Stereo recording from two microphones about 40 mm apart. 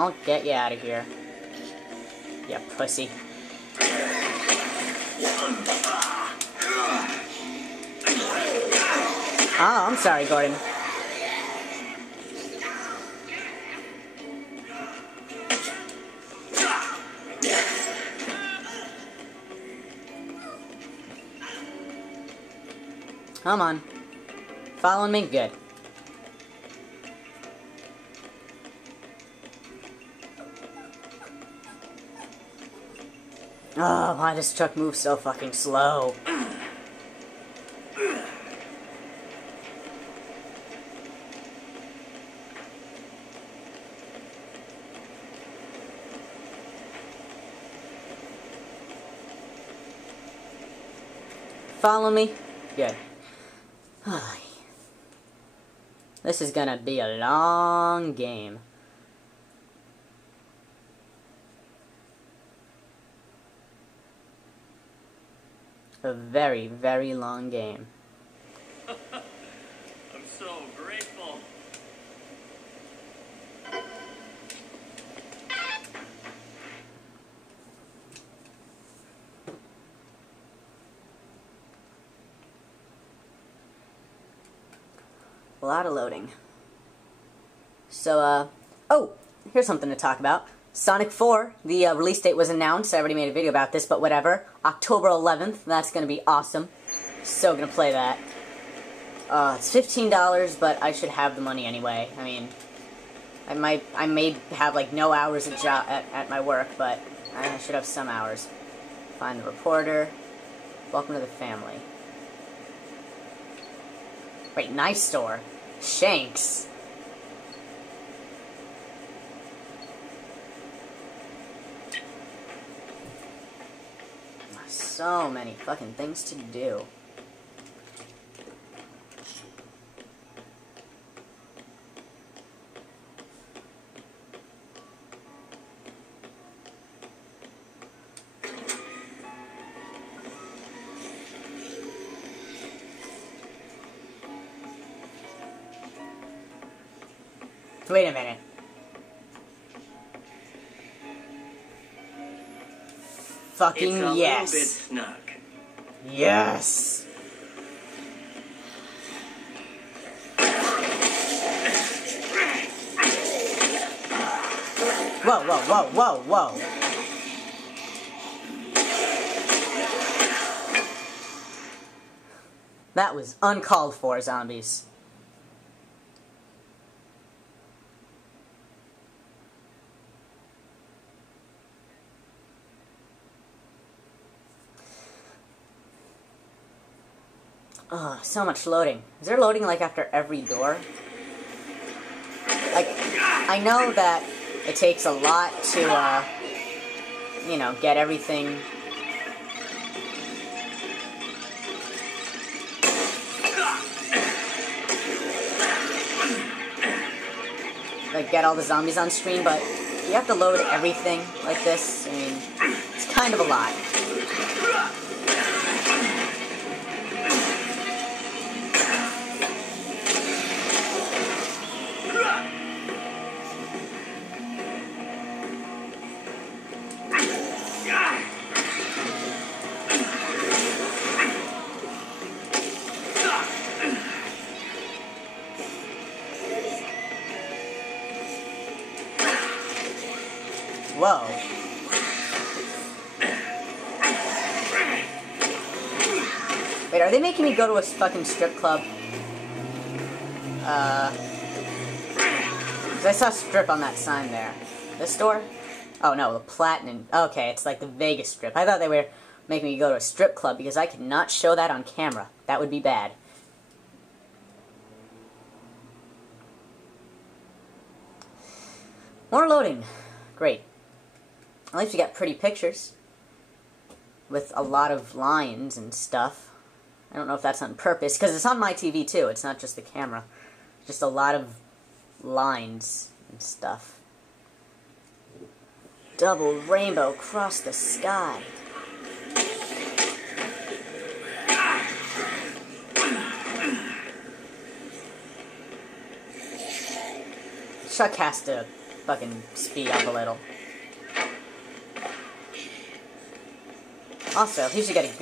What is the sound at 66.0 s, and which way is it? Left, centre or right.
Speech, centre.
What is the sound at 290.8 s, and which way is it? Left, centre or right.
Music, centre.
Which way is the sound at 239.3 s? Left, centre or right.
Centre.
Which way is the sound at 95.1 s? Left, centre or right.
Left.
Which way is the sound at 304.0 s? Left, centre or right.
Centre.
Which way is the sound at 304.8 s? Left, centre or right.
Centre.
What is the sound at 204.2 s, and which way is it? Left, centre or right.
Shatter, left.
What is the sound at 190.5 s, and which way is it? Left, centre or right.
Speech, left.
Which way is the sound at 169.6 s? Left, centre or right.
Centre.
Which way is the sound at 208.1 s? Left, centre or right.
Centre.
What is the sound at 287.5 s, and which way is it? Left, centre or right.
Speech, centre.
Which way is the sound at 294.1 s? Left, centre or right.
Centre.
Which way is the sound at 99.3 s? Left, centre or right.
Left.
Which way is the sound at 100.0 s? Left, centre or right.
Left.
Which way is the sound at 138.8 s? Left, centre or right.
Centre.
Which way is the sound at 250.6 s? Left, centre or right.
Centre.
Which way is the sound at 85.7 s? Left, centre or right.
Centre.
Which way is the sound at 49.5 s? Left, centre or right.
Centre.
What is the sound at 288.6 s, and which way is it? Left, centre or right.
Music, centre.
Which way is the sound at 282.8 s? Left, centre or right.
Right.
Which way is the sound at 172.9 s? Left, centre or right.
Centre.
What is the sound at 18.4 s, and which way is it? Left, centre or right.
Music, centre.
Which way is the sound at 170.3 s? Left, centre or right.
Centre.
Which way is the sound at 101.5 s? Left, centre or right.
Centre.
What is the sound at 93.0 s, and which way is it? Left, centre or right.
Speech, centre.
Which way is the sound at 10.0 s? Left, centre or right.
Left.